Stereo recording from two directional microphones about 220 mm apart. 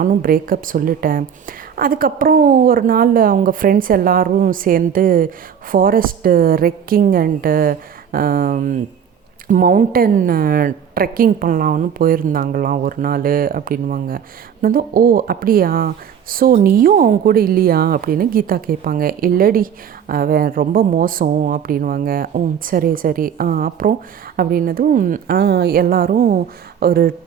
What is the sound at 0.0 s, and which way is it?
A woman's voice, 40° right (ahead or behind).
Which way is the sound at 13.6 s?
40° right (ahead or behind).